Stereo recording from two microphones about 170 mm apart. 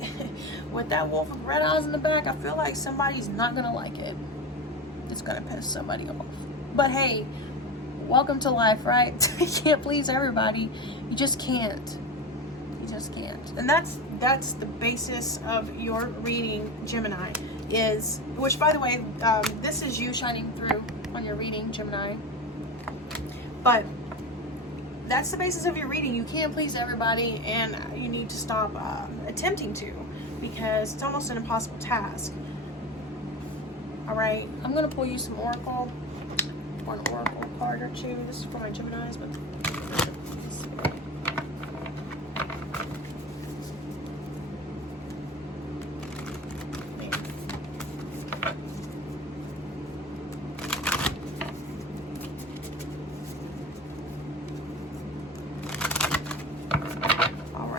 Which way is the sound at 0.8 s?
20° left (ahead or behind).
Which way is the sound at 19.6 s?
15° left (ahead or behind).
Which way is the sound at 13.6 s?
20° left (ahead or behind).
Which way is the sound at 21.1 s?
30° left (ahead or behind).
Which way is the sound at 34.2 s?
20° left (ahead or behind).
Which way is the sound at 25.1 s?
20° left (ahead or behind).